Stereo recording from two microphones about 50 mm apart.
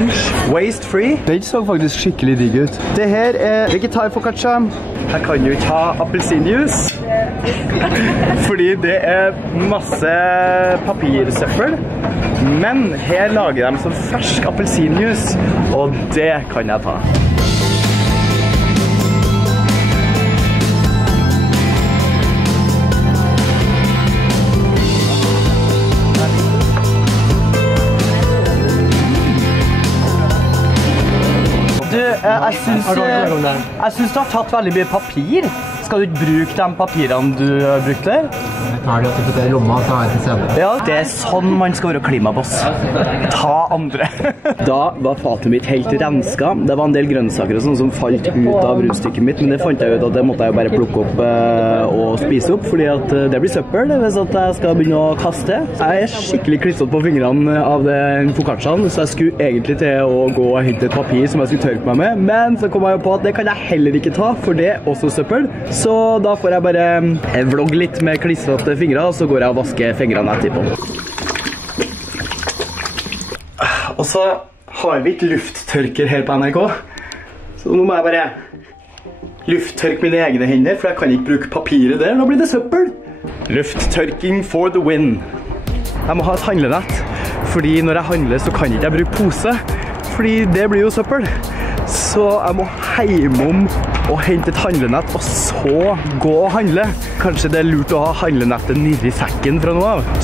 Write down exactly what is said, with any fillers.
Waste free. Det så faktisk skikkelig digg ut. Det her er vegetar-focaccia. Jeg kan jo ikke ha appelsinjuice, fordi det er masse papirsøppel. Men her lager de sånn fersk appelsinjuice, og det kan jeg ta. Jeg synes, jeg synes du har tatt veldig mye papir. Skal du ikke bruke de papirene du brukte? Jeg tar det og putter i lomma og tar det til scenen. Ja, det er sånn man skal være klimaboss. Ta andre. Da var fatet mitt helt renska. Det var en del grønnsaker og sånn som falt ut av rundstykket mitt, men det fant jeg ut at det måtte jeg jo bare plukke opp og spise opp, fordi at det blir søppel hvis at jeg skal begynne å kaste. Jeg er skikkelig klistret på fingrene av den focacciaen, så jeg skulle egentlig til å gå og hente et papir som jeg skulle tørke meg med, men så kom jeg jo på at det kan jeg heller ikke ta, for det er også søppel. Så da får jeg bare vlogge litt med klistrete fingre, og så går jeg og vasker fingrene etterpå. Og så har vi ikke lufttørker her på N R K, så nå må jeg bare lufttørke mine egne hender, for jeg kan ikke bruke papiret der, nå blir det søppel. Lufttørking for the win. Jeg må ha et handlenett, fordi når jeg handler så kan ikke jeg bruke pose, fordi det blir jo søppel. Så jeg må heimom og hente et handlenett, og så gå og handle. Kanskje det er lurt å ha handlenettet nede i sekken fra nå av.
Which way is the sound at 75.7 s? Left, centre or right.
Left.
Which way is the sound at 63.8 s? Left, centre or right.
Right.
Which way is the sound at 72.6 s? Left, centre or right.
Left.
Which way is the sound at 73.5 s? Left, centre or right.
Centre.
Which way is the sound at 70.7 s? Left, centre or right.
Left.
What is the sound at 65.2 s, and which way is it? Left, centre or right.
Speech, centre.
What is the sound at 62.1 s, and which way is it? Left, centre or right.
Speech, centre.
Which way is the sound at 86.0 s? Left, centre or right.
Centre.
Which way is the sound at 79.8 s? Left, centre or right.
Centre.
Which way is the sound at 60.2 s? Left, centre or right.
Left.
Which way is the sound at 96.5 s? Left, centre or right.
Centre.